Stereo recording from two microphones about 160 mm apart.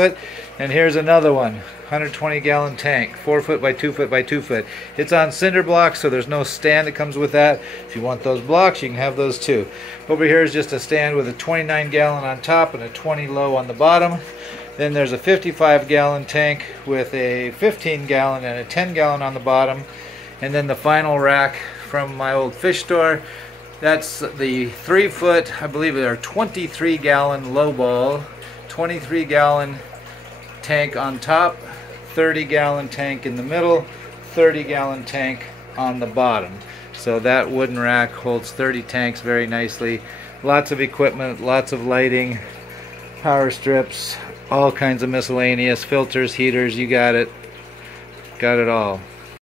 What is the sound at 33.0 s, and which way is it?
Speech, centre (ahead or behind).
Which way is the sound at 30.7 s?
Centre (ahead or behind).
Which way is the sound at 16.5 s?
Centre (ahead or behind).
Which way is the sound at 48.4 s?
5° right (ahead or behind).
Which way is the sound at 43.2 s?
20° right (ahead or behind).